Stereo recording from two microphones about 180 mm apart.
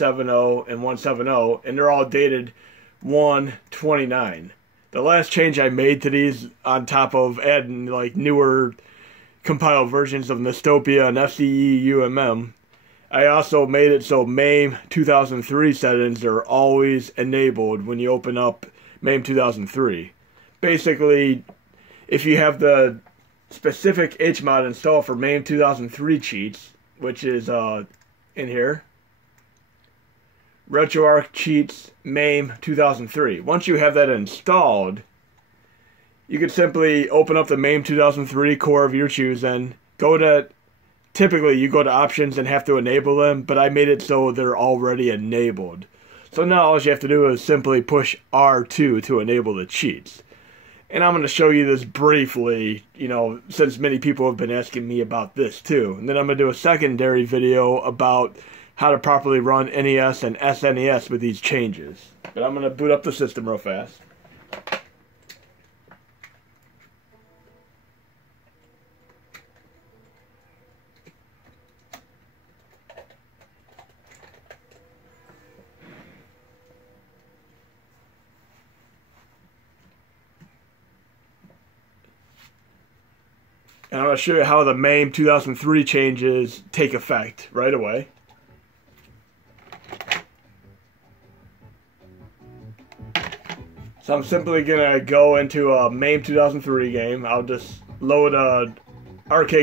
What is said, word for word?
seventy and one seventy, and they're all dated one twenty-nine. The last change I made to these, on top of adding like newer compiled versions of Nestopia and F C E U M M, I also made it so MAME two thousand three settings are always enabled when you open up MAME two thousand three. Basically, if you have the specific H mod installed for MAME two thousand three cheats, which is uh, in here, RetroArch cheats MAME two thousand three. Once you have that installed, you can simply open up the MAME two thousand three core of your choosing, go to, typically you go to options and have to enable them, but I made it so they're already enabled. So now all you have to do is simply push R two to enable the cheats. And I'm going to show you this briefly, you know, since many people have been asking me about this too. And then I'm going to do a secondary video about how to properly run N E S and S N E S with these changes. But I'm going to boot up the system real fast. And I'm going to show you how the MAME two thousand three changes take effect right away. So I'm simply going to go into a MAME two thousand three game. I'll just load a arcade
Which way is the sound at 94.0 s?
40° right (ahead or behind).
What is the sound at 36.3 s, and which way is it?
Speech, 50° right (ahead or behind).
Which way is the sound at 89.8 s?
60° right (ahead or behind).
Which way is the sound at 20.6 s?
35° right (ahead or behind).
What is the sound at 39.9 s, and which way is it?
Speech, 40° right (ahead or behind).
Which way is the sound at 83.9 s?
35° right (ahead or behind).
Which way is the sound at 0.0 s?
50° right (ahead or behind).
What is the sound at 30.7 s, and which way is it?
Speech, 50° right (ahead or behind).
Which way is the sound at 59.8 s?
35° right (ahead or behind).